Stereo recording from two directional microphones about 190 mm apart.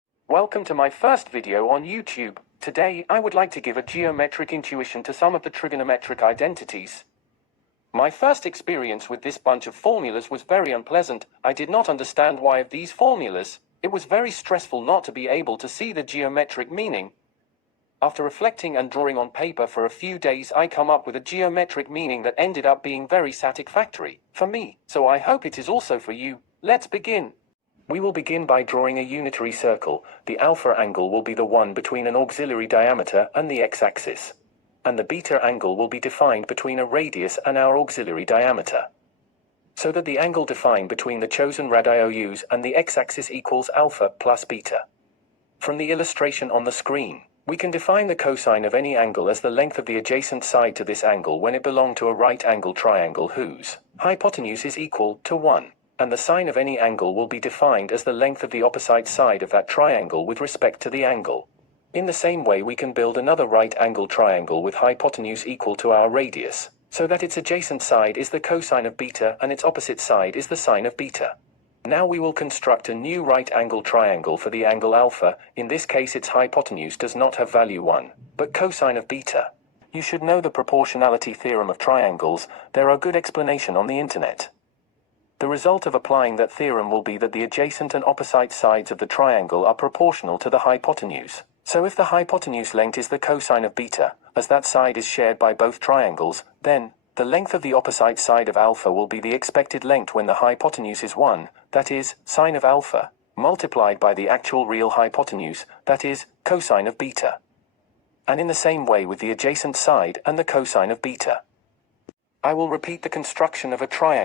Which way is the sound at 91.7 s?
35° left (ahead or behind).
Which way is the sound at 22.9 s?
35° left (ahead or behind).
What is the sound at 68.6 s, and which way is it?
Speech, 40° left (ahead or behind).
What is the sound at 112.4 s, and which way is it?
Speech, centre (ahead or behind).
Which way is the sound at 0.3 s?
35° left (ahead or behind).